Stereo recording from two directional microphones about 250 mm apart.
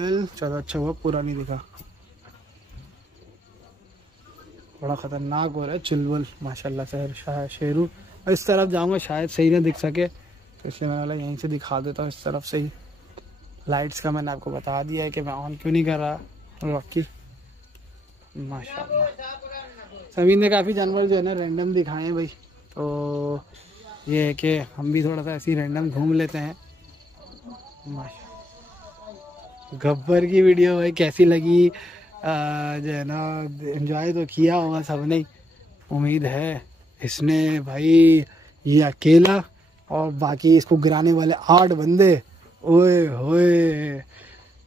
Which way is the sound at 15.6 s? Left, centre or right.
Centre.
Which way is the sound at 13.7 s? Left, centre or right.
Centre.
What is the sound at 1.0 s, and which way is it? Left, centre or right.
Speech, right.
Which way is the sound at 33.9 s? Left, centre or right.
Centre.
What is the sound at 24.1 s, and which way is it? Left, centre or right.
Speech, centre.